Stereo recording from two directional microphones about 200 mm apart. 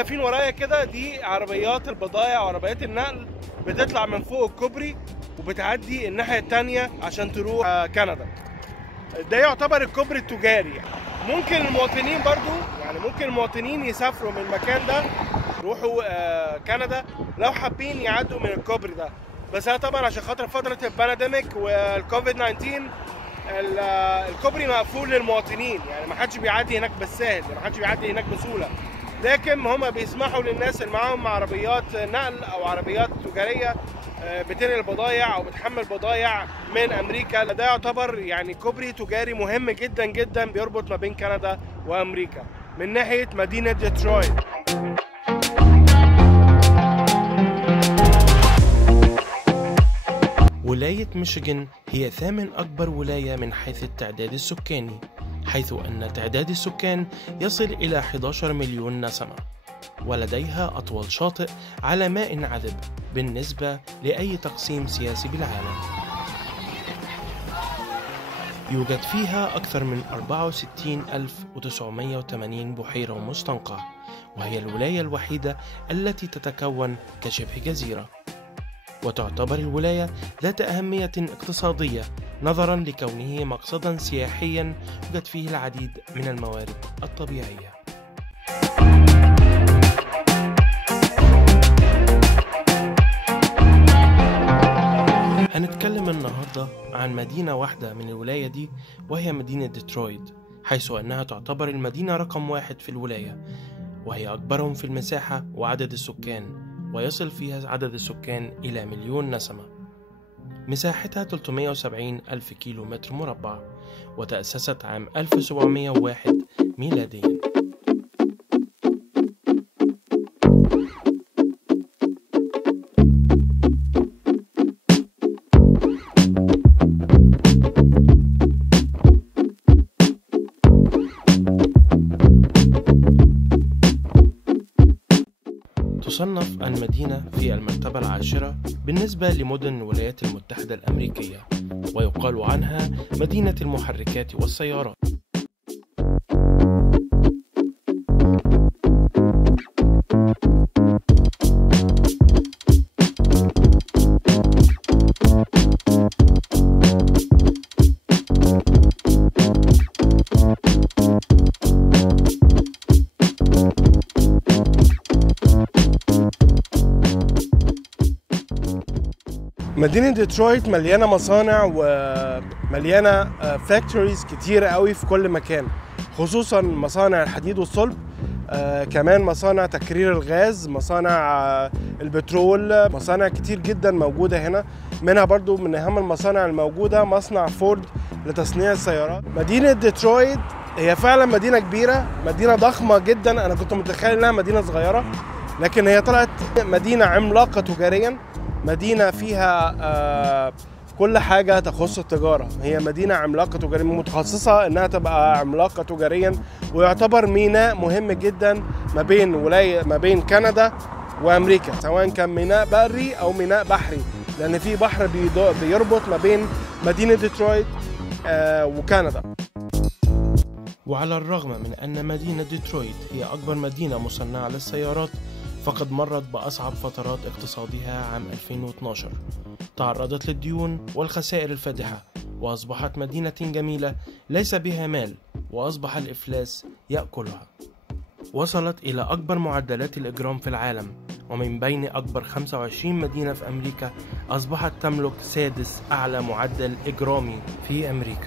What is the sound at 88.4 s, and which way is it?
Music, centre (ahead or behind).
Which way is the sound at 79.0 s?
20° right (ahead or behind).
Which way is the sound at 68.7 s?
20° right (ahead or behind).